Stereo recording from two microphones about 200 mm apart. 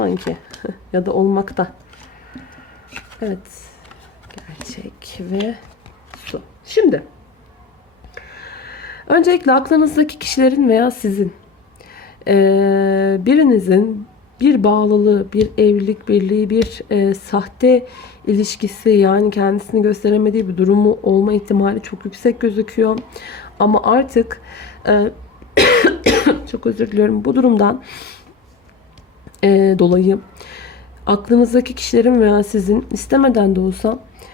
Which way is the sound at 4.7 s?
45° left (ahead or behind).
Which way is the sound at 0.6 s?
45° left (ahead or behind).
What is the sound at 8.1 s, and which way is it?
Speech, 50° left (ahead or behind).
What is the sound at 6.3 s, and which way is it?
Speech, 50° left (ahead or behind).